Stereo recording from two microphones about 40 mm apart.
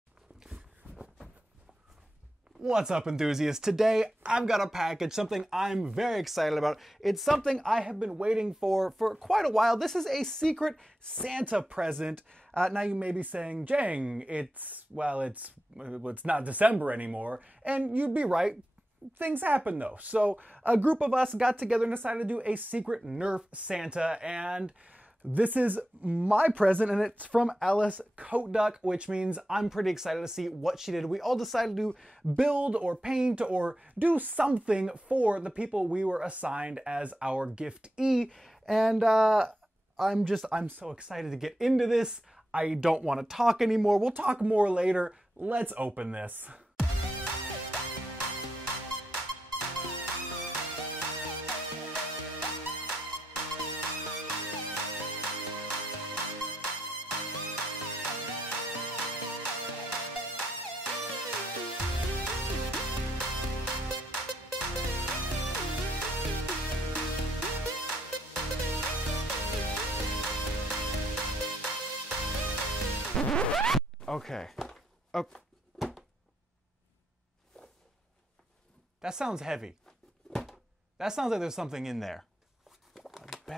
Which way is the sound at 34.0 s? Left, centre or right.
Right.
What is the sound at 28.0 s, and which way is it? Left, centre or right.
Speech, right.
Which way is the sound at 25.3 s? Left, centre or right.
Right.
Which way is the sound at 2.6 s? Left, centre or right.
Centre.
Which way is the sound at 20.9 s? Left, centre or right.
Right.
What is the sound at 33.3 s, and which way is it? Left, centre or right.
Speech, right.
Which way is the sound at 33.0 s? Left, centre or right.
Centre.